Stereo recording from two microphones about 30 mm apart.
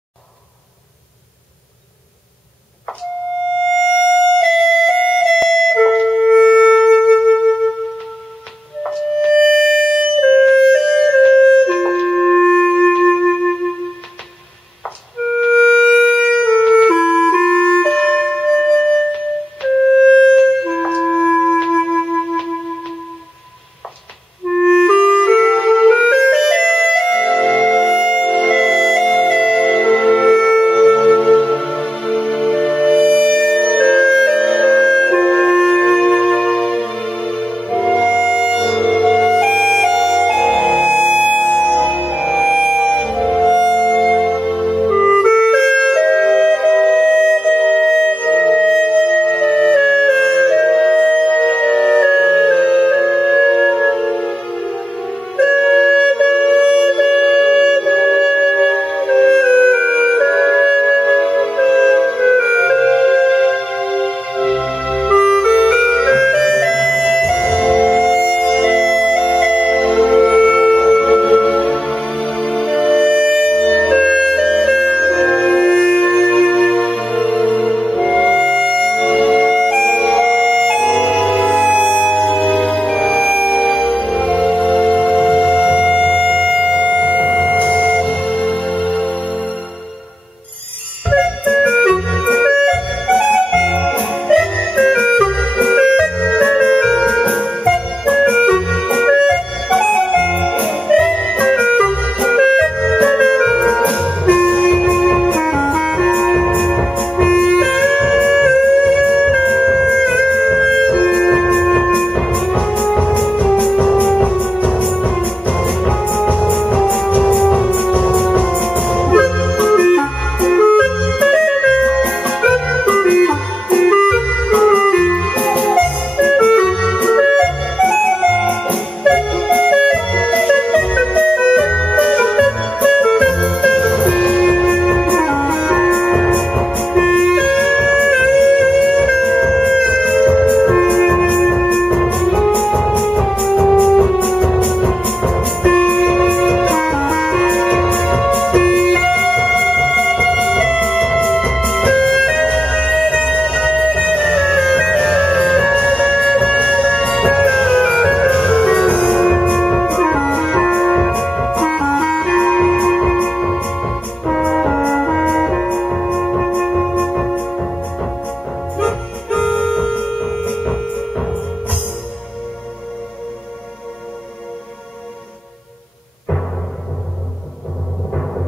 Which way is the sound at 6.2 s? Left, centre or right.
Right.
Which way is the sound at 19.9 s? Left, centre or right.
Right.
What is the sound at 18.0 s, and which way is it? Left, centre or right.
Siren, left.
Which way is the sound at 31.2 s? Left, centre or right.
Left.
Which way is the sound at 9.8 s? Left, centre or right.
Right.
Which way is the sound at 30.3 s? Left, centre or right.
Centre.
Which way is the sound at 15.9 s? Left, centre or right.
Centre.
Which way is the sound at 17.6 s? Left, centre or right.
Left.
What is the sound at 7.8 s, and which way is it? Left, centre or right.
Music, centre.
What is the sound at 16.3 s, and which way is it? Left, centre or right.
Music, left.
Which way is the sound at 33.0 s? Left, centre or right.
Centre.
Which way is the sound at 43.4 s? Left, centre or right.
Centre.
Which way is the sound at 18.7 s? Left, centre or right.
Left.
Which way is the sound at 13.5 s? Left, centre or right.
Centre.